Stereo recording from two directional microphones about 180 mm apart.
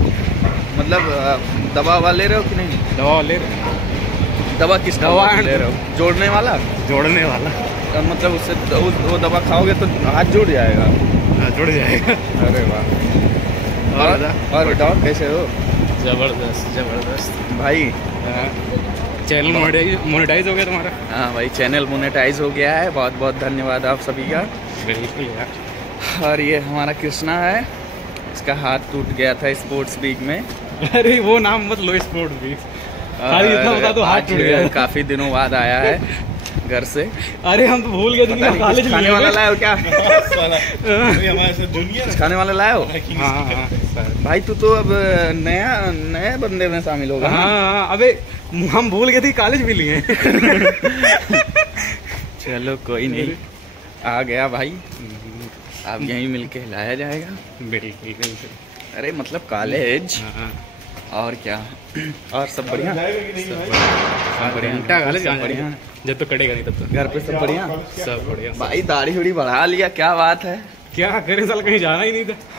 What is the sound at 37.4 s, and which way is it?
Speech, 25° left (ahead or behind).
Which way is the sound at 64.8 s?
20° left (ahead or behind).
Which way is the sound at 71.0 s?
20° left (ahead or behind).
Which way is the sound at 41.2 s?
75° left (ahead or behind).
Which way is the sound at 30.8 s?
35° left (ahead or behind).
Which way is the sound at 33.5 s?
5° right (ahead or behind).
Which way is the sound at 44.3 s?
Centre (ahead or behind).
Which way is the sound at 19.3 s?
25° left (ahead or behind).